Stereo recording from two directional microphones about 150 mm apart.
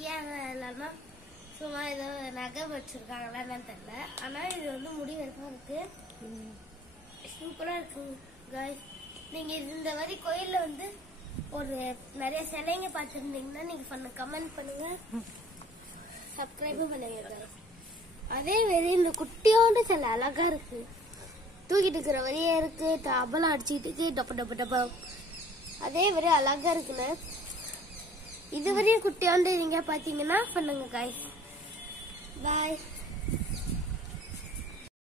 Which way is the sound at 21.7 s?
25° right (ahead or behind).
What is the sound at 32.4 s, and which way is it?
Speech, 50° right (ahead or behind).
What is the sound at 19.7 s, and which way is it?
A child's voice, 25° right (ahead or behind).